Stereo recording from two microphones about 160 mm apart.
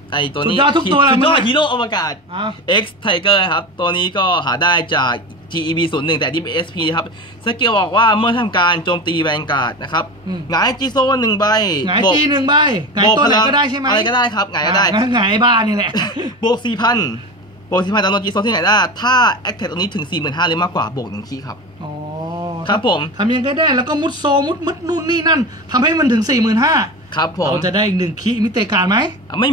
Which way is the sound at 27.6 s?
25° right (ahead or behind).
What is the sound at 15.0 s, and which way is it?
Speech, 30° right (ahead or behind).